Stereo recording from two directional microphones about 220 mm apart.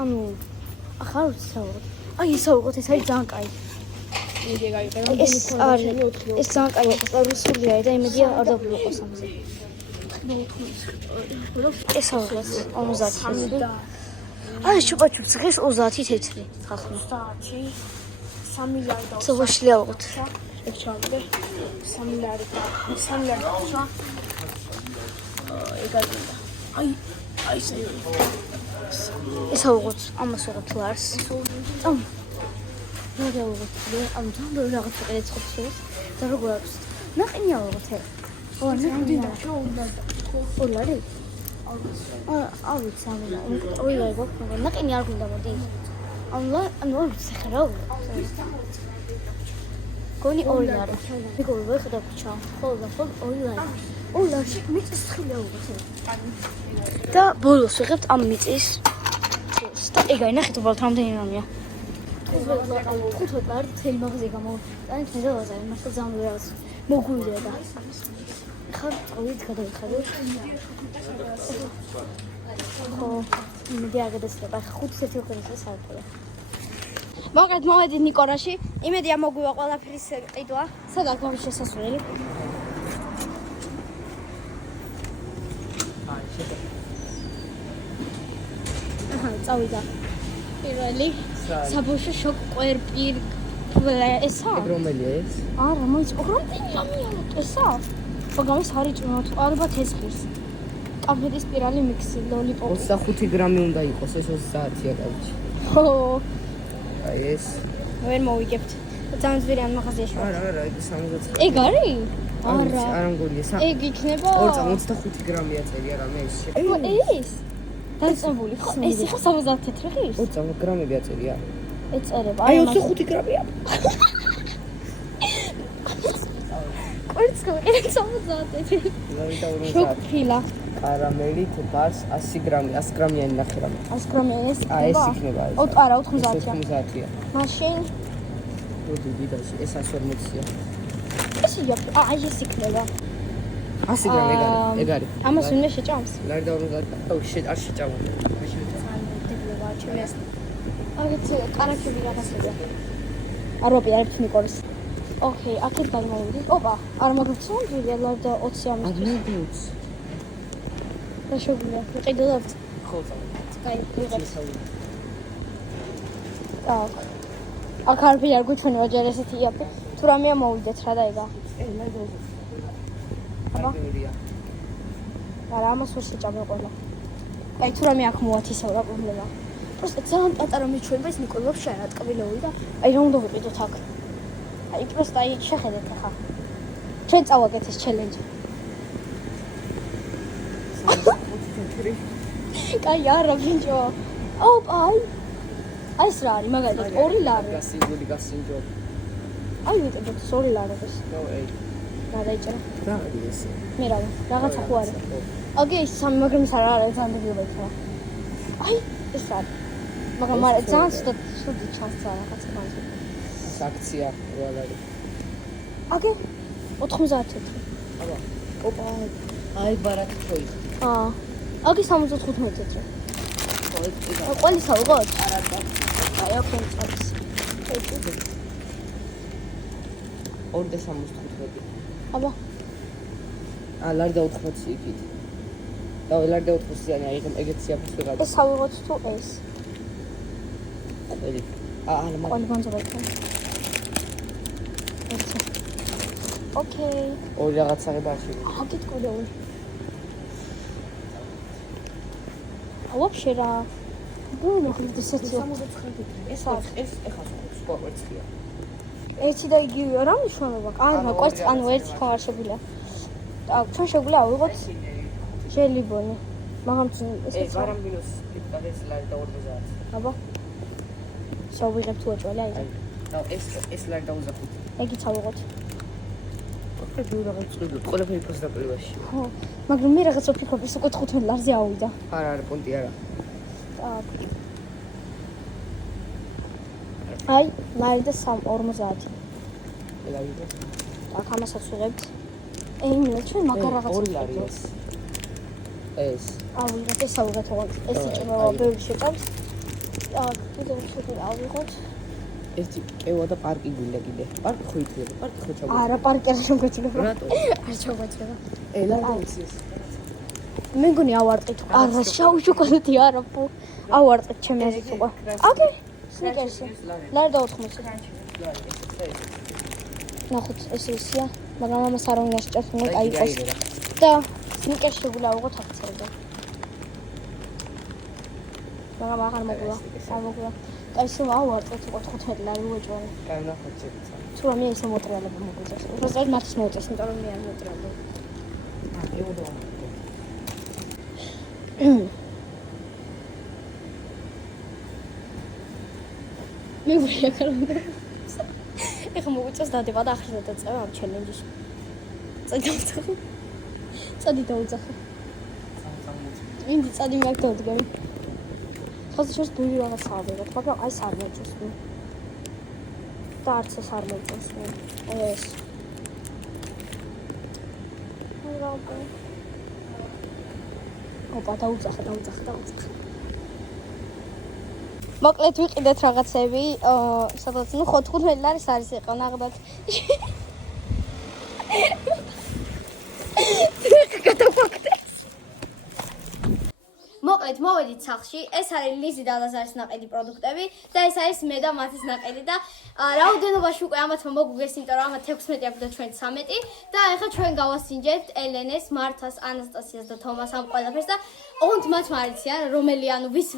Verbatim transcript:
أنا أخرت صوت أي صوت يسجل كاي إس آر إس آر كاي الرسول جاي دايما دي أرض بلوقسم إس آر أنا زاتي أنا شو بتشوف سخيس أوزاتي تتري خلاص سويش ليوت إفشارده ساميلار ساميلار شو إيجاد أي أي سيء إسهوغت أما سوغت لارس أم هذا وغت ليه أم تهم بقول لغت فقيت خبصوص ترى قرابس نخ إني وغت هاي هو نخ إني ولا ليه آه آه ساميلا ويا يبغى نخ إني أركض دمودي الله أنا أقول سخراو كوني أولار يقول بخدا بتشام خلا خل أولار أولار شيء ميت استخلاو تا بولس فقط أم ميت إس تا إيجاي نخت بالتام تهينام يا خود خود بارد خیلی مغزی کامون دارن که نجات واسه من خود زمان بیاس موجود ده خب قوید کدوم خدوش خب می‌دیاگه دسته بعد خود ستی و کنیسه سر پله موقعیت ما هدی نیکاراشی ایمه دیا موجود آقا پلیس ایدوا صدا کم میشه سسوری წავიდა პირველი საბავშვო შოკ ყვერპირ ესა რომელია ეს არა მოიც ოღონდ ესა ბაგამის არის ჭმოთ ალბათ ეს ხის კაფედის სპირალი მიქსი ლოლიპოპი ოცდახუთი გრამი უნდა იყოს ეს ოცდაათია კავჭი ხო აი ეს ვერ მოვიგებთ ძალიან ძვირიან მაღაზიაში არა არა ეგ სამოცდაათი ეგ არის არა არა მგონია ეგ იქნება ოცდახუთი გრამია წელი არა მე ეს ეს დაწებული ხო ეს იყო სამოცდათეთრი ხის ოცდაათ გრამები აწერია ეწერება აი ოცდახუთი გრამია ყურცკო ეს სამოცდათეთრი შოკფილა კარამელით გარს ასი გრამი ასი გრამიანი ნახე რამე ასი გრამიანი ეს აი ეს იქნება ეს ოთ არა ოთხმოცდაათია მაშინ როდი დიდაში ეს ასი ორმოცია ეს იაფ აი ეს იქნება ასი გრამი ეგ არის ეგ არის ამას ვინმე შეჭამს ლარი და ორმოცდაათი აუ შე არ შეჭამა მაშინ დებლება ჩემს აგეცე კარაქები რაღაცაა არ ვაპირ არ ფნიკორის ოკეი აქეთ გამოვიდი ოპა არ მოგწონს ვიდეო ლარი და ოცი ამის აგნებიც და შეგულა ყიდო და ხო კაი ვიღებს так აქ არ ვი არ გუჩვენება ჯერ ესეთი იაფი თუ რამეა მოვიდეთ რა და ეგა ე ლარი და არა ამას ვერ შეჭამე ყველა აი თუ რამე აქ მოათისავ რა პრობლემა просто ძალიან პატარა მიჩვენება ის ნიკოლოს შეერა ტკბილოვი და აი რა უნდა ვიყიდოთ აქ აი просто აი შეხედეთ ახლა ჩვენ წავაგეთ ეს ჩელენჯი კაი არა ბინჯო ოპ აი აი ეს რა არის მაგალითად ორი ლარი გასინჯული გასინჯო აი ვიტებთ ორი ლარი ეს ნო ეი რა დაიჭერა? რა არის ეს? მე რა რაღაცა ხო არის. ოკეი, სამი მაგრამ ის არ არის ძალიან დებიობა იქნება. აი, ეს არის. მაგრამ მაგრამ ძალიან ცუდად ცუდი ჩანს რაღაცა მაგ. ეს აქცია რა არის? اگه ოთხმოცდაათი. აბა. ოპა. აი ბარათი ხო ის. აა. აგი სამოცდათხუთი მეტრი. ხო ეს კი. ყველისა ვიღოთ? არა და. აი აქ მომწარს. ორი და სამოცდათხუთი. აბა. აა ლარდა ოთხმოცი იქით. და ლარდა ოთხმოციანი აი ეგეც სიაფის ვიღადა. ეს ავიღოთ თუ ეს. ყველი. აა მაგ. ყველი განზოგადო. Okay. ორი რაღაცა ღებაში. აა გიტყოდა ორი. აა вообще რა. ბუნო ხლისაცი. ეს ეს ეხლა სკოპერცია. ერთი და იგივეა რა მნიშვნელობა? აი რა კვერცხი ანუ ერთი ხომ არ შეგვიძლია. და ჩვენ შეგვიძლია ავიღოთ ჟელიბონი. მაგრამ ესეც არა მინუს ეს ლარი და ორმოცდაათი. აბა. შევიღებ თუ აჭვალე აი. და ეს ეს ლარი და ოცდახუთი. ეგიც ავიღოთ. ეს დრო რაღაც წვიდი ყველაფერი ფოს დაკლებაში. ხო, მაგრამ მე რაღაც ვფიქრობ ის უკვე თხუთმეტ ლარზე ავიდა. არა, არა, პონტი არა. так. აი, ლარი და ორმოცდაათი. ლარი და. так, ამასაც ვიღებთ. ეი, მე ჩვენ მაგარ რაღაცა. ორი ლარი ეს. ეს. ავიღეთ ეს ავიღეთ ოღონდ. ეს იქნება ბევრი შეჭამს. так, კიდევ შეიძლება ავიღოთ. ერთი კევა და პარკი გვინდა კიდე. პარკი ხო ითვლება? პარკი ხო ჩაგვიწყდა? არა, პარკი არ ჩაგვიწყდა. რატო? არ ჩაგვიწყდა. ელა ის. მე მგონი ავარტყით. არა, შავი შოკოლადი არა, პო. ავარტყით ჩემი აზრით უკვე. აკე? სნიკერსი. ლარი და ოთხმოცი. ნახოთ, ეს ისია, მაგრამ ამას არ უნდა შეჭერთ, უნდა გაიყოს. და სნიკერს შეგვიძლია ავიღოთ აქცია. მაგრამ აღარ მოგულა. არ მოგულა. აი სულ ავარტყით უკვე თხუთმეტ ლარი უეჭვარი. კაი ნახოთ შეეცა. თუ მე ისე მოტრიალება მოგვიწევს. უბრალოდ მათს მოუწევს, იმიტომ რომ მე არ მოტრიალებ. აა ეუდო. მე ვია კარგად. ეხლა მოუწევს დადება და ახლა დაწევა ამ ჩელენჯში. წადი დავწახო. წადი დავწახო. ინდი წადი მაგ დავდგები. ხოც შეს ბული რაღაცა ავიღოთ, მაგრამ აი არ მეწევს. და არც ეს არ მეწევს. ეს. ოპა დაუწახე, დაუწახე, დაუწახე. მოკლედ ვიყიდეთ რაღაცები, აა, სადაც ნუ თხუთმეტ ლარის არის იყო ნაღდათ. მოკლედ მოვედით სახლში, ეს არის ლიზი და ლაზარის ნაყიდი პროდუქტები და ეს არის მე და მათის ნაყიდი და რაოდენობაში უკვე ამათმა მოგუგეს, იმიტომ რომ ამათ ექვსმეტი აქვს და ჩვენ ცამეტი და ეხლა ჩვენ გავასინჯეთ ელენეს, მართას, ანასტასიას და თომას ამ ყველაფერს და ოღონდ მათ მარიციან, რომელი ანუ ვის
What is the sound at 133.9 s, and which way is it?
Speech, 15° left (ahead or behind).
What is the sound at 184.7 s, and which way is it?
A woman's voice, 10° left (ahead or behind).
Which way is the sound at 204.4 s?
10° left (ahead or behind).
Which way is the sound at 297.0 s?
15° left (ahead or behind).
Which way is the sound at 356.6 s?
15° left (ahead or behind).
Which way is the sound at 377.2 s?
15° left (ahead or behind).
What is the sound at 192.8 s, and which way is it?
A woman's voice, 20° left (ahead or behind).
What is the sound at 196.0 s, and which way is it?
A woman's voice, 15° left (ahead or behind).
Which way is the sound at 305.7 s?
15° left (ahead or behind).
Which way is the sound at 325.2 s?
25° left (ahead or behind).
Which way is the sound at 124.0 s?
45° right (ahead or behind).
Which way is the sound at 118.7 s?
20° left (ahead or behind).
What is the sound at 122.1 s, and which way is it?
Speech, 25° left (ahead or behind).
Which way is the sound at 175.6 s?
15° left (ahead or behind).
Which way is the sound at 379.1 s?
25° left (ahead or behind).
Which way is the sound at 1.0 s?
Centre (ahead or behind).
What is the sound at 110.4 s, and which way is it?
Speech, 15° left (ahead or behind).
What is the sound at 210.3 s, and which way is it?
A woman's voice, 20° left (ahead or behind).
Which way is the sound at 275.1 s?
25° left (ahead or behind).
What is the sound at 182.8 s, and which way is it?
A woman's voice, 10° left (ahead or behind).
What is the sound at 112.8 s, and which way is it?
A woman's voice, centre (ahead or behind).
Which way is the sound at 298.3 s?
20° left (ahead or behind).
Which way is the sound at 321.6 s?
25° left (ahead or behind).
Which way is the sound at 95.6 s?
25° left (ahead or behind).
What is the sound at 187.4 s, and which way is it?
Speech, 20° left (ahead or behind).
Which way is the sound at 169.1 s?
20° left (ahead or behind).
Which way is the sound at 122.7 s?
Centre (ahead or behind).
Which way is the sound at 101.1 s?
20° left (ahead or behind).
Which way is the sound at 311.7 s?
25° left (ahead or behind).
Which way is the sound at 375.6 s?
25° left (ahead or behind).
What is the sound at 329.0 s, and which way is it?
Speech, 20° left (ahead or behind).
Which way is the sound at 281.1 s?
15° left (ahead or behind).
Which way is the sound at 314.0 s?
15° right (ahead or behind).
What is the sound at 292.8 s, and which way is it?
Speech, 20° left (ahead or behind).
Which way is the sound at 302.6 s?
Centre (ahead or behind).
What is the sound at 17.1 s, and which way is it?
Speech, 20° left (ahead or behind).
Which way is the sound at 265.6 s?
20° left (ahead or behind).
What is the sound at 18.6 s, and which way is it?
Speech, 20° left (ahead or behind).